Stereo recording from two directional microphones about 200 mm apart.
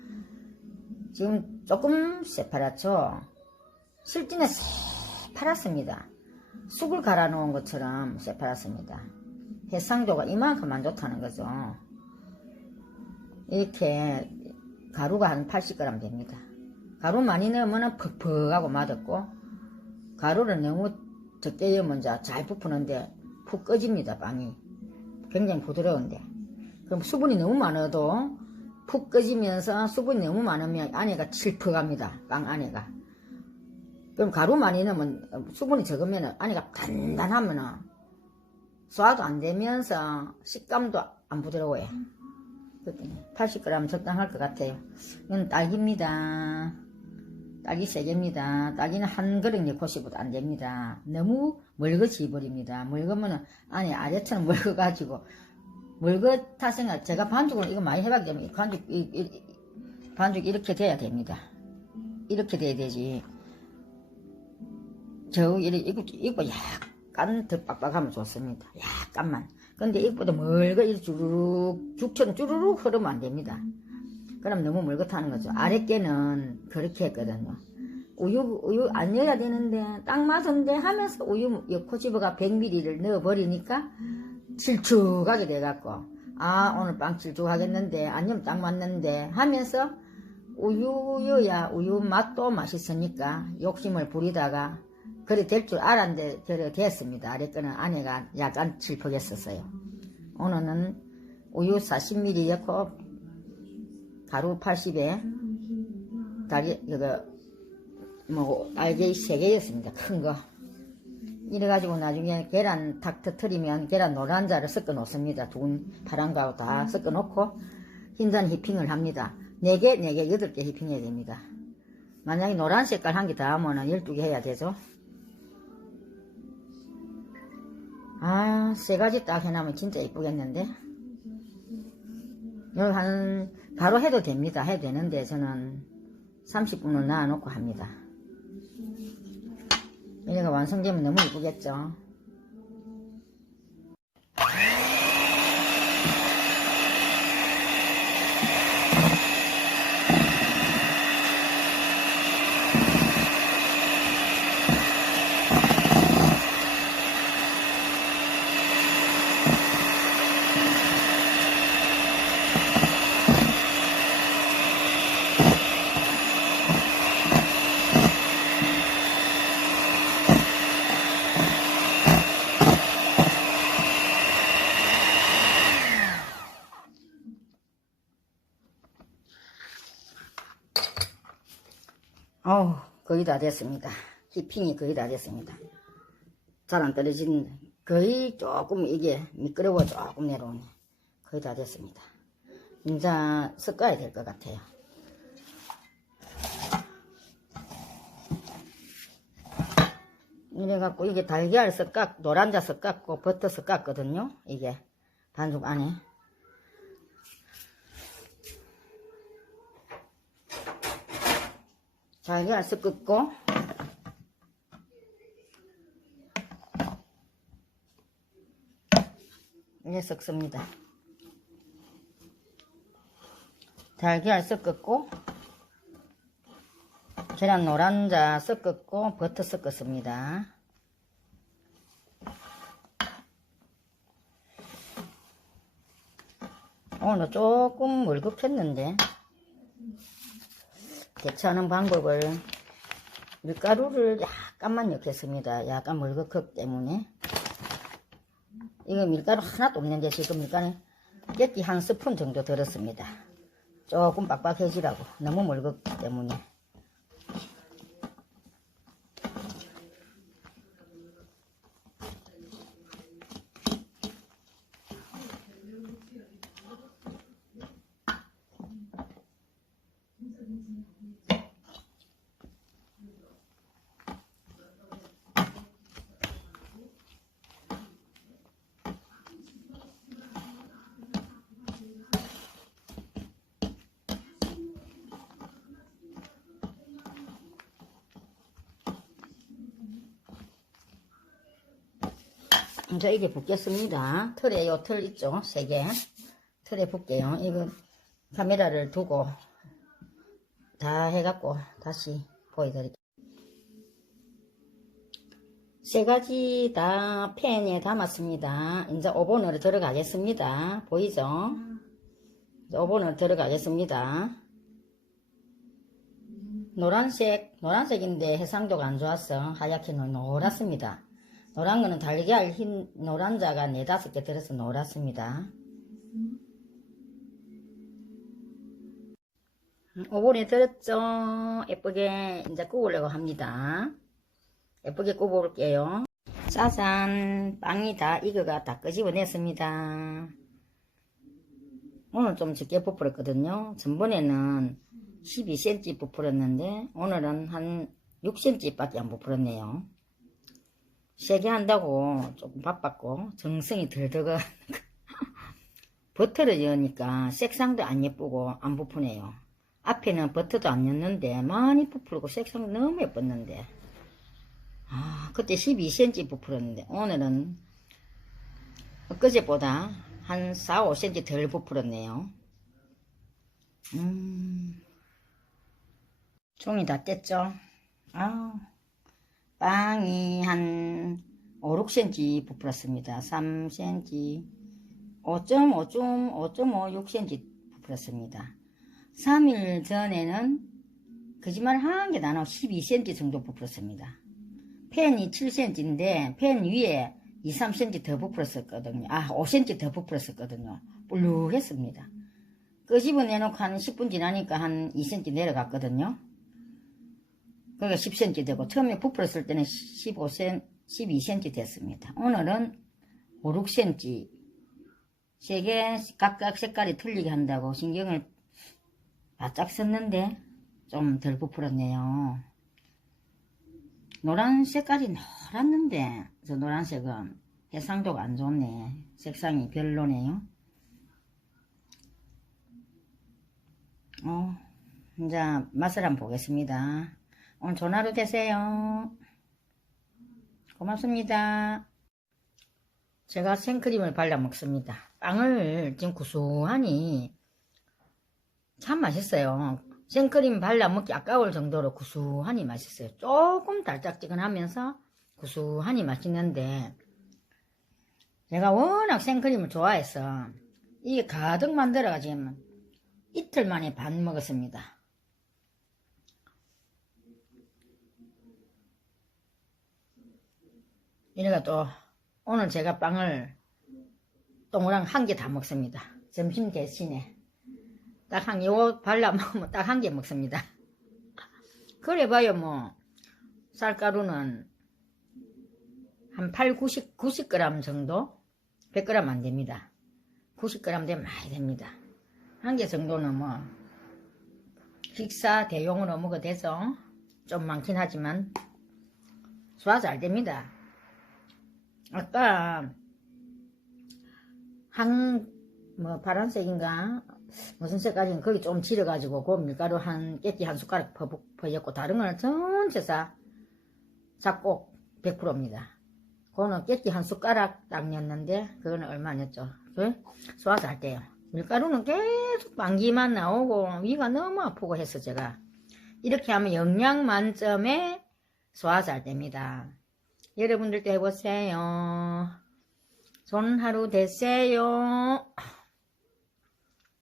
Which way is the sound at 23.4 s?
10° left (ahead or behind).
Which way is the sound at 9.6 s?
15° left (ahead or behind).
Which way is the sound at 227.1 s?
5° left (ahead or behind).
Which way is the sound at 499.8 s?
Centre (ahead or behind).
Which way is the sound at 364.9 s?
5° right (ahead or behind).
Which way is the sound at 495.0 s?
Centre (ahead or behind).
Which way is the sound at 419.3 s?
5° right (ahead or behind).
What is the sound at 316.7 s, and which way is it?
Speech, 25° left (ahead or behind).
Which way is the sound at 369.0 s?
5° right (ahead or behind).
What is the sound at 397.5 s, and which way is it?
Speech, 5° right (ahead or behind).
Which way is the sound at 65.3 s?
Centre (ahead or behind).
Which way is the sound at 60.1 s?
5° right (ahead or behind).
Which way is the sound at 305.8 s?
25° left (ahead or behind).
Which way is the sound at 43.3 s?
15° left (ahead or behind).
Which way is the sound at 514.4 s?
10° left (ahead or behind).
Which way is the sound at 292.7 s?
20° left (ahead or behind).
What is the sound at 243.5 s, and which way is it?
Speech, 10° left (ahead or behind).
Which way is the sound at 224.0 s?
Centre (ahead or behind).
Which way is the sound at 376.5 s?
5° right (ahead or behind).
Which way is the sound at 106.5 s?
15° left (ahead or behind).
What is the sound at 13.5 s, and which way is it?
Speech, 15° left (ahead or behind).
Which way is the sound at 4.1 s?
10° left (ahead or behind).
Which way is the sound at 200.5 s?
20° left (ahead or behind).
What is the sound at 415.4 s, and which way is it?
Speech, 5° right (ahead or behind).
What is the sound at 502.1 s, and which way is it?
A woman's voice, centre (ahead or behind).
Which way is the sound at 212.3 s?
15° left (ahead or behind).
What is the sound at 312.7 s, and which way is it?
Speech, 25° left (ahead or behind).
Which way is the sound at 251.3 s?
5° left (ahead or behind).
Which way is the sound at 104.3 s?
15° left (ahead or behind).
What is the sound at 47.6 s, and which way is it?
Speech, 10° left (ahead or behind).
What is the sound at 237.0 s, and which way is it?
Speech, 5° left (ahead or behind).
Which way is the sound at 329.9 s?
Centre (ahead or behind).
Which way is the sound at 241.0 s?
15° left (ahead or behind).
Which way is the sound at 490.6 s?
Centre (ahead or behind).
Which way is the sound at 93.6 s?
15° left (ahead or behind).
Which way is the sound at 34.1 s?
20° left (ahead or behind).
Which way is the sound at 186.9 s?
10° left (ahead or behind).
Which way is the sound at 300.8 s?
15° left (ahead or behind).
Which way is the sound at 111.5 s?
15° left (ahead or behind).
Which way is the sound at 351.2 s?
5° right (ahead or behind).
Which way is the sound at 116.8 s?
15° left (ahead or behind).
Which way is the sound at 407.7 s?
5° right (ahead or behind).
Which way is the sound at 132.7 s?
15° left (ahead or behind).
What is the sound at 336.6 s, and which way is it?
Speech, 10° left (ahead or behind).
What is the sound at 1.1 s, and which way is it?
Speech, 10° left (ahead or behind).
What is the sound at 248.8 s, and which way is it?
Speech, 15° left (ahead or behind).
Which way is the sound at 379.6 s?
5° right (ahead or behind).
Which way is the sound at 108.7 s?
25° left (ahead or behind).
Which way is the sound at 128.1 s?
15° left (ahead or behind).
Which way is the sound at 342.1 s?
5° right (ahead or behind).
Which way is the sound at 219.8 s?
10° left (ahead or behind).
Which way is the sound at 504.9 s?
15° left (ahead or behind).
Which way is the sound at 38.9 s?
15° left (ahead or behind).